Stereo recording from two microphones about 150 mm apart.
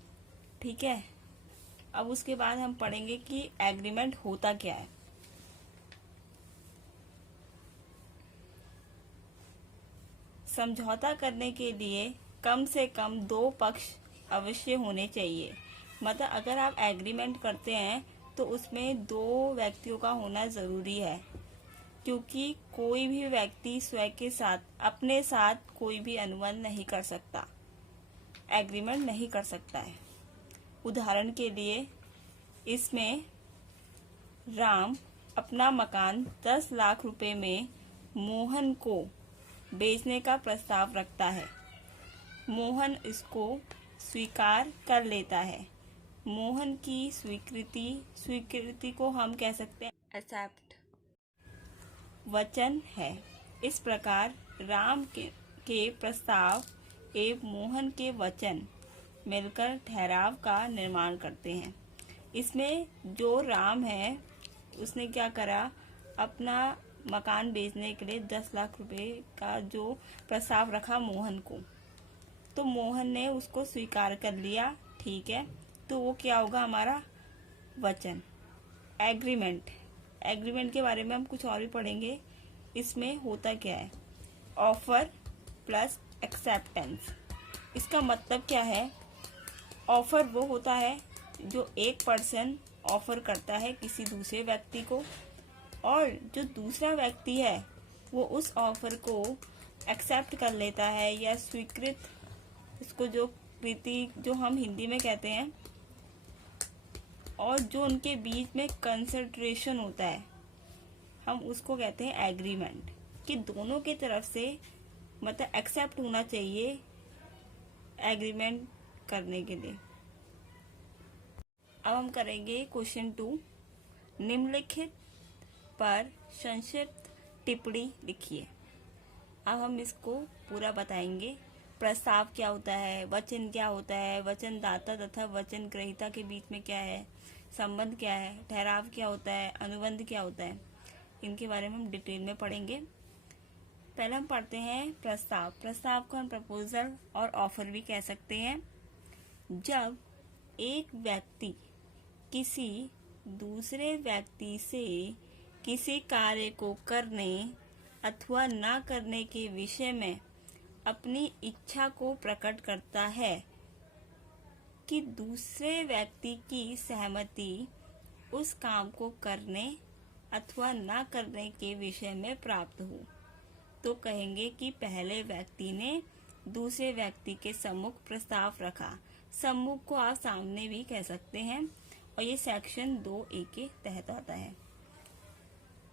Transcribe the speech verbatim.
ठीक है। अब उसके बाद हम पढ़ेंगे कि एग्रीमेंट होता क्या है। समझौता करने के लिए कम से कम दो पक्ष अवश्य होने चाहिए। मतलब अगर आप एग्रीमेंट करते हैं तो उसमें दो व्यक्तियों का होना ज़रूरी है, क्योंकि कोई भी व्यक्ति स्वयं के साथ अपने साथ कोई भी अनुबंध नहीं कर सकता, एग्रीमेंट नहीं कर सकता है। उदाहरण के लिए इसमें राम अपना मकान दस लाख रुपए में मोहन को बेचने का प्रस्ताव रखता है। मोहन इसको स्वीकार कर लेता है। मोहन की स्वीकृति स्वीकृति को हम कह सकते हैं एक्सेप्ट वचन है। इस प्रकार राम के, के प्रस्ताव एवं मोहन के वचन मिलकर ठहराव का निर्माण करते हैं। इसमें जो राम है उसने क्या करा, अपना मकान बेचने के लिए दस लाख रुपए का जो प्रस्ताव रखा मोहन को, तो मोहन ने उसको स्वीकार कर लिया। ठीक है, तो वो क्या होगा हमारा वचन, एग्रीमेंट। एग्रीमेंट के बारे में हम कुछ और भी पढ़ेंगे। इसमें होता क्या है, ऑफर प्लस एक्सेप्टेंस। इसका मतलब क्या है, ऑफर वो होता है जो एक पर्सन ऑफर करता है किसी दूसरे व्यक्ति को, और जो दूसरा व्यक्ति है वो उस ऑफर को एक्सेप्ट कर लेता है या स्वीकृत, इसको जो प्रीति जो हम हिंदी में कहते हैं, और जो उनके बीच में कंसिडरेशन होता है हम उसको कहते हैं एग्रीमेंट। कि दोनों की तरफ से मतलब एक्सेप्ट होना चाहिए एग्रीमेंट करने के लिए। अब हम करेंगे क्वेश्चन टू। निम्नलिखित पर संक्षिप्त टिप्पणी लिखिए। अब हम इसको पूरा बताएंगे। प्रस्ताव क्या होता है, वचन क्या होता है, वचनदाता तथा वचन ग्रहीता के बीच में क्या है, संबंध क्या है, ठहराव क्या होता है, अनुबंध क्या होता है, इनके बारे में हम डिटेल में पढ़ेंगे। पहले हम पढ़ते हैं प्रस्ताव। प्रस्ताव को हम प्रपोजल और ऑफर भी कह सकते हैं। जब एक व्यक्ति किसी दूसरे व्यक्ति से किसी कार्य को करने अथवा न करने के विषय में अपनी इच्छा को प्रकट करता है कि दूसरे व्यक्ति की सहमति उस काम को करने अथवा न करने के विषय में प्राप्त हो, तो कहेंगे कि पहले व्यक्ति ने दूसरे व्यक्ति के सम्मुख प्रस्ताव रखा। सम्मुख को आप सामने भी कह सकते हैं, और ये सेक्शन दो ए के तहत आता है।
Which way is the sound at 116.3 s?
55° right (ahead or behind).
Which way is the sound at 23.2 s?
50° right (ahead or behind).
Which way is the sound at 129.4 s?
60° right (ahead or behind).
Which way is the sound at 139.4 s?
60° right (ahead or behind).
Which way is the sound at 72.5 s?
50° right (ahead or behind).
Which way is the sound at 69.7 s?
50° right (ahead or behind).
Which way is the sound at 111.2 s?
55° right (ahead or behind).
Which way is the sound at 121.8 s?
60° right (ahead or behind).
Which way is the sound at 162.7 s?
60° right (ahead or behind).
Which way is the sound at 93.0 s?
50° right (ahead or behind).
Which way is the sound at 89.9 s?
45° right (ahead or behind).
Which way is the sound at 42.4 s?
50° right (ahead or behind).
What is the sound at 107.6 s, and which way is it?
Speech, 50° right (ahead or behind).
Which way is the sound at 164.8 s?
65° right (ahead or behind).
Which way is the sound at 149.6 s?
60° right (ahead or behind).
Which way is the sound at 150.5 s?
50° right (ahead or behind).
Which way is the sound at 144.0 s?
55° right (ahead or behind).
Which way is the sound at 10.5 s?
50° right (ahead or behind).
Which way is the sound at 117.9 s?
55° right (ahead or behind).